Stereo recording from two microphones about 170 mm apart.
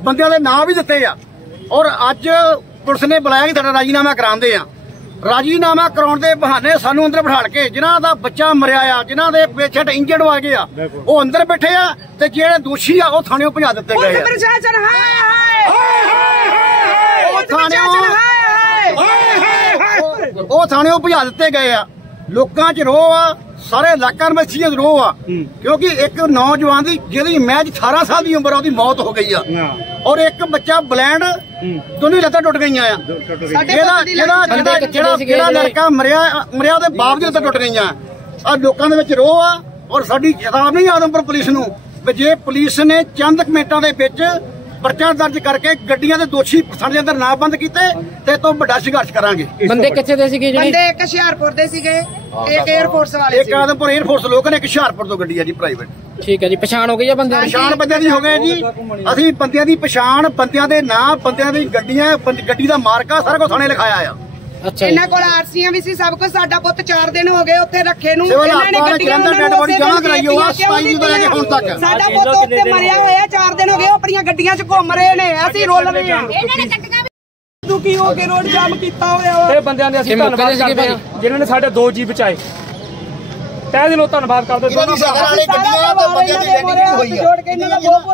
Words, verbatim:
ਬੰਦਿਆਂ ਦੇ ਨਾਂ ਵੀ ਦਿੱਤੇ ਆ ਔਰ ਅੱਜ ਪੁਲਿਸ ਨੇ ਬੁਲਾਇਆ ਕਿ ਸਾਡਾ ਰਾਜੀਨਾਮਾ ਕਰਾਉਂਦੇ ਆ। ਰਾਜੀਨਾਮਾ ਕਰਾਉਣ ਦੇ ਬਹਾਨੇ ਸਾਨੂੰ ਅੰਦਰ ਬਿਠਾ ਕੇ ਜਿਨ੍ਹਾਂ ਦਾ ਬੱਚਾ ਮਰਿਆ ਆ, ਜਿਨ੍ਹਾਂ ਦੇ ਪੇਸ਼ੈਂਟ ਇੰਜਰਡ ਹੋ ਗਏ ਆ, ਉਹ ਅੰਦਰ ਬੈਠੇ ਆ ਤੇ ਜਿਹੜੇ ਦੋਸ਼ੀ ਆ ਉਹ ਥਾਣਿਓਂ ਭਜਾ ਦਿੱਤੇ ਗਏ ਆ। ਪ੍ਰਸ਼ਾਸਨ ਹਾਏ ਹਾਏ ਉਹ ਥਾਣਿਓਂ ਉਹ ਥਾਣਿਓਂ ਭਜਾ ਦਿੱਤੇ ਗਏ ਆ। ਲੋਕਾਂ 'ਚ ਰੋਹ ਆ, ਸਾਰੇ ਇਲਾਕਾ ਨਿਵਾਸੀਆਂ ਦਾ ਰੋਹ ਆ, ਕਿਉਂਕਿ ਇੱਕ ਨੌਜਵਾਨ ਦੀ ਜਿਹਦੀ ਮੈਚ ਅਠਾਰਾਂ ਸਾਲ ਦੀ ਉਮਰ ਉਹਦੀ ਮੌਤ ਹੋ ਗਈ ਆ ਔਰ ਇੱਕ ਬੱਚਾ ਬਲੈਂਡ ਦੋਨੇ ਲੱਤਾਂ ਟੁੱਟ ਗਈਆਂ ਆ। ਜਿਹੜਾ ਜਿਹੜਾ ਜਿਹੜਾ ਜਿਹੜਾ ਲੜਕਾ ਮਰਿਆ ਮਰਿਆ ਉਹਦੇ ਬਾਪ ਦੀਆਂ ਲੱਤਾਂ ਟੁੱਟ ਗਈਆਂ ਆ। ਲੋਕਾਂ ਦੇ ਵਿੱਚ ਰੋਹ ਆ ਔਰ ਸਾਡੀ ਚੇਤਾਵਨੀ ਨਹੀਂ ਆਦਮਪੁਰ ਪੁਲਿਸ ਨੂੰ ਕਿ ਜੇ ਪੁਲਿਸ ਨੇ ਚੰਦ ਮਿੰਟਾਂ ਦੇ ਵਿੱਚ ਪਰਚਾ ਦਰਜ ਕਰਕੇ ਗੱਡੀਆਂ ਦੇ ਦੋਸ਼ੀ ਸਾਡੇ ਅੰਦਰ ਨਾ ਬੰਦ ਕੀਤੇ ਤੇ ਤੋਂ ਵੱਡਾ ਸੰਘਰਸ਼ ਕਰਾਂਗੇ। ਬੰਦੇ ਕਿੱਥੇ ਦੇ ਸੀਗੇ? ਬੰਦੇ ਇੱਕ ਹੁਸ਼ਿਆਰਪੁਰ ਦੇ ਸੀਗੇ, ਇੱਕ 에ਅਰਫੋਰਸ ਵਾਲੇ ਸੀ। ਇੱਕ ਆਦਮਪੁਰ 에ਅਰਫੋਰਸ ਲੋਕ ਨੇ, ਇੱਕ ਹੁਸ਼ਿਆਰਪੁਰ ਤੋਂ ਗੱਡੀ ਆ ਜੀ ਪ੍ਰਾਈਵੇਟ। ਠੀਕ ਹੈ ਜੀ, ਪਛਾਣ ਹੋ ਗਈ ਆ ਬੰਦੇ? ਪਛਾਣ ਬੰਦਿਆਂ ਦੀ ਹੋ ਗਈ ਜੀ। ਅਸੀਂ ਬੰਦਿਆਂ ਦੀ ਪਛਾਣ, ਬੰਦਿਆਂ ਦੇ ਨਾਂ, ਬੰਦਿਆਂ ਦੀ ਗੱਡੀਆਂ, ਗੱਡੀ ਦਾ ਮਾਰਕਾ ਸਾਰਾ ਕੁਝ ਥਾਣੇ ਲਿਖਾਇਆ ਆ। ਅੱਛਾ, ਇਹਨਾਂ ਕੋਲ ਆਰਸੀਆਂ ਵੀ ਸੀ, ਸਭ ਕੁਝ। ਸਾਡਾ ਪੁੱਤ ਚਾਰ ਦਿਨ ਹੋ ਗਏ ਉੱਥੇ ਰੱਖੇ ਨੂੰ, ਇਹਨਾਂ ਨੇ ਗੱਡੀਆਂ ਜਮ੍ਹਾਂ ਕਰਾਈਓ ਆ ਸਤਾਈ ਤੋਂ ਲੈ ਕੇ ਹੁਣ ਤੱਕ। ਸਾਡਾ ਪੁੱਤ ਉੱਥੇ ਮਰਿਆ ਹੋਇਆ, ਚਾਰ ਦਿਨ ਹੋ ਗਏ ਆਪਣੀਆਂ ਗੱਡੀਆਂ 'ਚ ਘੁੰਮ ਰਹੇ ਨੇ, ਅਸੀਂ ਰੋਲ ਰਹੇ ਆ। ਇਹਨਾਂ ਨੇ ਕੱਟੀਆਂ ਦੁਖੀ ਹੋ ਕੇ ਰੋਡ ਜਾਮ ਕੀਤਾ ਹੋਇਆ। ਇਹ ਬੰਦਿਆਂ ਦੇ ਅਸੀਂ ਧੰਨਵਾਦ ਕਰਦੇ ਹਾਂ ਜਿਨ੍ਹਾਂ ਨੇ ਸਾਡੇ ਦੋ ਜੀਅ ਬਚਾਏ। ਤਹਿ ਦਿਲੋਂ ਧੰਨਵਾਦ ਕਰਦੇ ਦੋਨੋਂ ਗੱਡੀਆਂ ਤੇ ਬੰਦਿਆਂ ਦੀ ਰੈਡੀ ਹੋਈ ਆ।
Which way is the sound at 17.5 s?
Centre (ahead or behind).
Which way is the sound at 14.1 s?
55° right (ahead or behind).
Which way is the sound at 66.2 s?
50° right (ahead or behind).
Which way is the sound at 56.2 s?
Centre (ahead or behind).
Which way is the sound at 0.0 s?
15° left (ahead or behind).